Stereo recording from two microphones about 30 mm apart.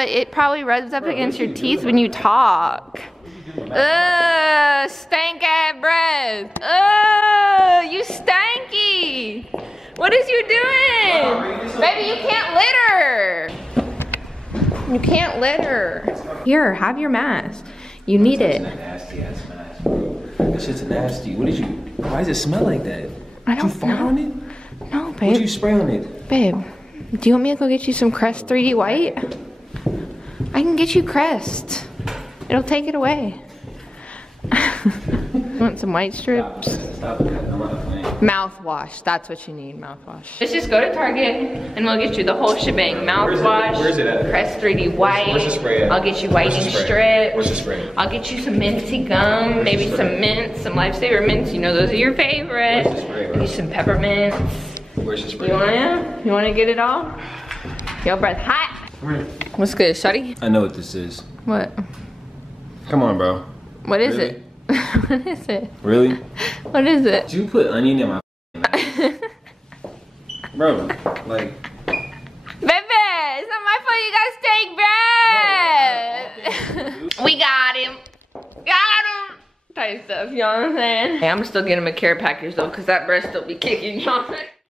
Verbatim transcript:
It probably rubs up against your teeth when you talk. Ugh, stank ass breath. Ugh, you stanky. What is you doing? Baby, you can't litter. You can't litter. Here, have your mask. You need it. Nasty ass mask. That shit's nasty. What did you, why does it smell like that? I don't know. Did you fart on it? No, babe. What did you spray on it? Babe, do you want me to go get you some Crest three D White? I can get you Crest. It'll take it away. Want some white strips? Stop, stop. Mouthwash. That's what you need, mouthwash. Let's just go to Target and we'll get you the whole shebang. Mouthwash. Where's it at? Crest three D White. Where's the spray at? I'll get you whitening strips. Where's the spray? I'll get you some minty gum, Where's maybe some mints, some Lifesaver mints. You know those are your favorite. Where's the spray, bro? Get you some peppermints. Where's the spray? You wanna? You wanna get it all? Your breath hot. What's good, shawty? I know what this is. What? Come on, bro. What is really? it? What is it? Really? What is it? Did you put onion in my mouth? Bro, like... Baby, it's not my fault you got steak bread. We got him. Got him. Type stuff, you know what I'm saying? Hey, I'm gonna still get him a care package though, because that breast still be kicking, you know what I'm saying?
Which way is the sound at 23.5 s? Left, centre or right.
Left.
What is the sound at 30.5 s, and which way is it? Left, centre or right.
A woman's voice, centre.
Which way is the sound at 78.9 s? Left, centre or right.
Left.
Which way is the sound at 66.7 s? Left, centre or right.
Centre.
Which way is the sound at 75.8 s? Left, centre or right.
Left.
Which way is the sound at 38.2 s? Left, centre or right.
Left.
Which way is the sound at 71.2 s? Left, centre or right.
Centre.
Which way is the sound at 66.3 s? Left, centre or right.
Left.